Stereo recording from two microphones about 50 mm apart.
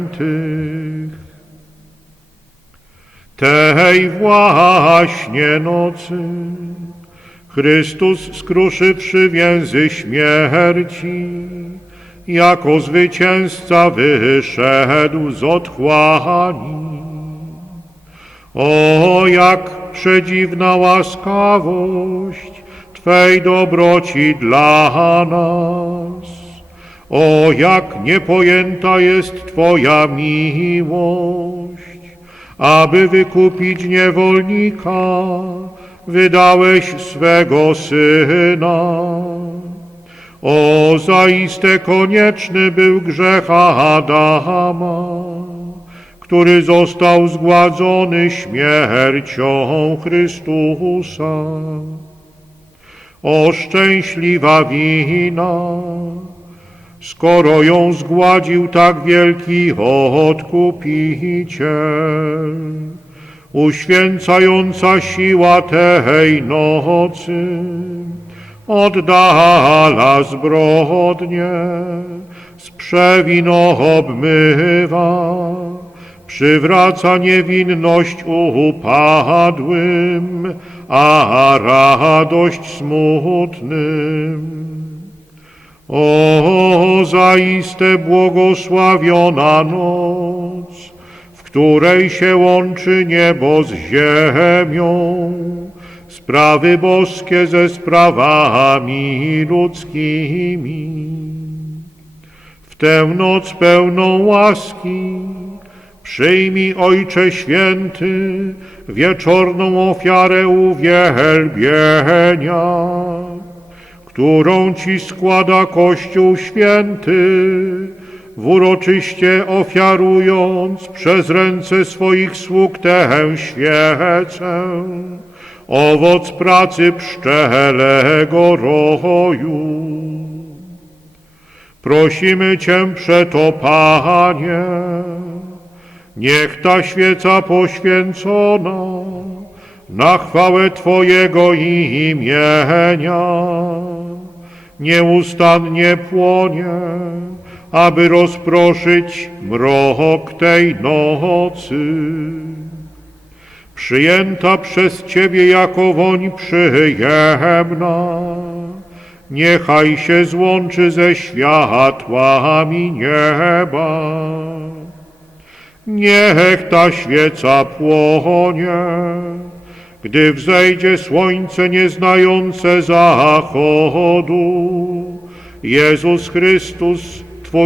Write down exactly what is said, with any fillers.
Tej właśnie nocy Chrystus, skruszywszy więzy śmierci, jako zwycięzca wyszedł z otchłani. O, jak przedziwna łaskawość Twej dobroci dla nas! O, jak niepojęta jest Twoja miłość! Aby wykupić niewolnika, wydałeś swego Syna. O, zaiste konieczny był grzech Adama, który został zgładzony śmiercią Chrystusa. O, szczęśliwa wina, skoro ją zgładził tak wielki Odkupiciel. Uświęcająca siła tej nocy oddala zbrodnie, z przewin obmywa, przywraca niewinność upadłym, a radość smutnym. O, zaiste błogosławiona noc, w której się łączy niebo z ziemią, sprawy boskie ze sprawami ludzkimi. W tę noc pełną łaski przyjmij, Ojcze Święty, wieczorną ofiarę uwielbienia, którą Ci składa Kościół Święty, w uroczyście ofiarując przez ręce swoich sług tę świecę, owoc pracy pszczelego roju. Prosimy Cię przeto, Panie, niech ta świeca poświęcona na chwałę Twojego imienia nieustannie płonie, aby rozproszyć mrok tej nocy. Przyjęta przez Ciebie jako woń przyjemna, niechaj się złączy ze światłami nieba. Niech ta świeca płonie, gdy wzejdzie słońce nieznające zachodu. Jezus Chrystus,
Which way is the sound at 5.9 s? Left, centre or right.
Centre.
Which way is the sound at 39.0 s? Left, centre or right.
Centre.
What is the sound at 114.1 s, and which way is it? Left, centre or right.
Speech, centre.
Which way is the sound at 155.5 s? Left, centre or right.
Centre.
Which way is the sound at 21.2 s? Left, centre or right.
Centre.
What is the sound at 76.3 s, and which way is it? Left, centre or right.
A man's voice, centre.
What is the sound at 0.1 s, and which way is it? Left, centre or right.
A man's voice, centre.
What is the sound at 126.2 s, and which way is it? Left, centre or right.
Speech, centre.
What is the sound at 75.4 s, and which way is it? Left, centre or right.
Humming, centre.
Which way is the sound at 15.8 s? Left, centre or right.
Centre.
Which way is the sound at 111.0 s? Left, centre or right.
Centre.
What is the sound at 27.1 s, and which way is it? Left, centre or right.
Mantra, centre.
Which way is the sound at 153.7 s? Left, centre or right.
Centre.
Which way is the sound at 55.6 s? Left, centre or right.
Centre.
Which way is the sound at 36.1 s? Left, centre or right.
Centre.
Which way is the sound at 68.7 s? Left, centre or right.
Centre.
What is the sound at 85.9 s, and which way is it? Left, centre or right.
Mantra, centre.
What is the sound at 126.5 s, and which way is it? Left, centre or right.
Mantra, centre.